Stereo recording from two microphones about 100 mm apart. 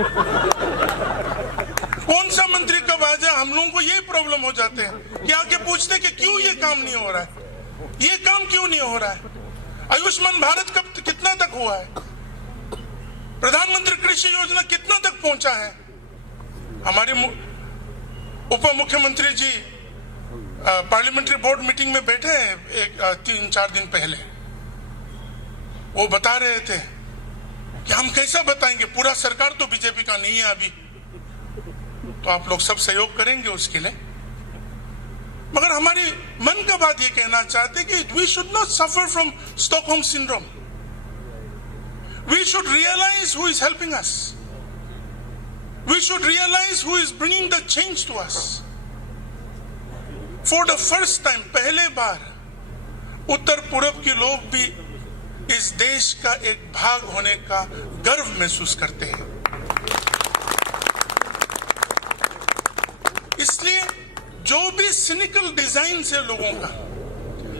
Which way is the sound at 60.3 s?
80° left.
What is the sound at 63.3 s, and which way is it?
Clapping, 30° left (ahead or behind).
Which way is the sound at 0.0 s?
60° left (ahead or behind).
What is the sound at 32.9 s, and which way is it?
Speech, 25° left (ahead or behind).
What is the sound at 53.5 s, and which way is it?
A man's voice, 25° left (ahead or behind).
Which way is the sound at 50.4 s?
30° left (ahead or behind).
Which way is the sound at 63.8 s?
50° left (ahead or behind).